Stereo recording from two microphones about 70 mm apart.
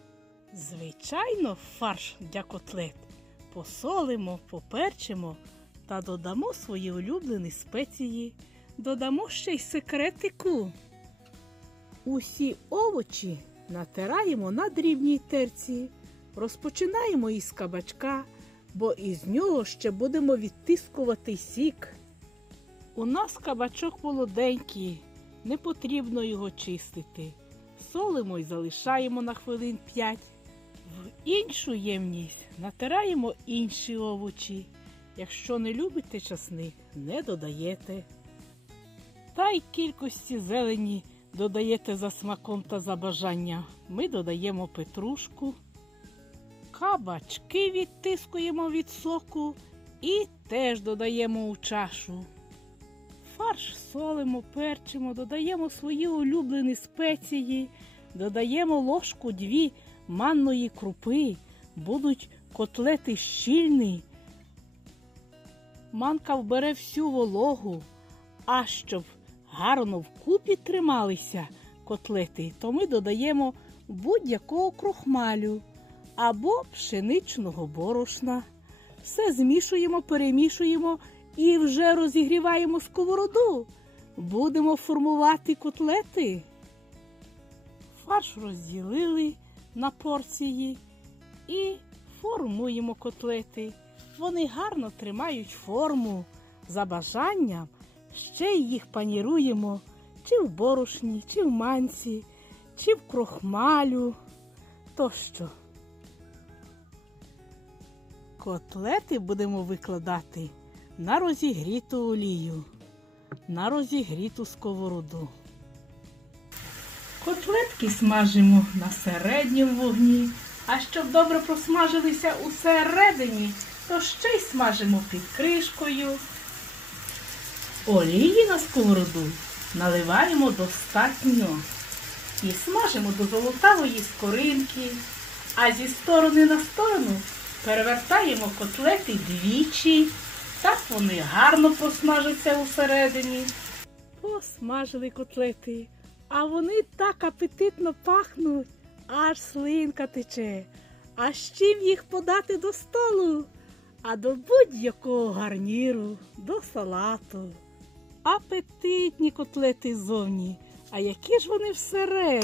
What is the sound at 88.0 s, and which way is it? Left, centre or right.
A woman's voice, left.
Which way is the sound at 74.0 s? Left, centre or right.
Left.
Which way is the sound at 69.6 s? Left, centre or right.
Left.